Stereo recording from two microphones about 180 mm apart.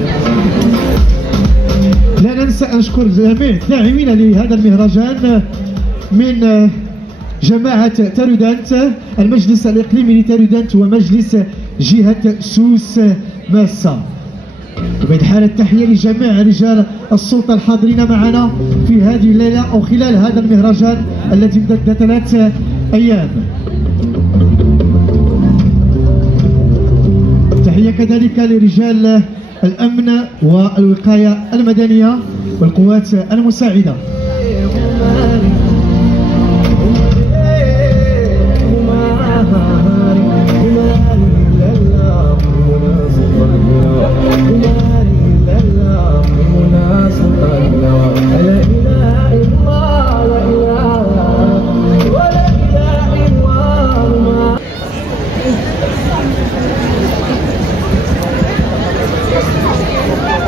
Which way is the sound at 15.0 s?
30° left (ahead or behind).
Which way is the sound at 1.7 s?
30° left (ahead or behind).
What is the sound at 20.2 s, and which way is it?
A man's voice, 30° left (ahead or behind).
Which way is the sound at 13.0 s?
25° left (ahead or behind).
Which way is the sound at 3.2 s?
30° left (ahead or behind).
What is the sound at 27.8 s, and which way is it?
Speech, 30° left (ahead or behind).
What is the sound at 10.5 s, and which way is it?
A man's voice, 30° left (ahead or behind).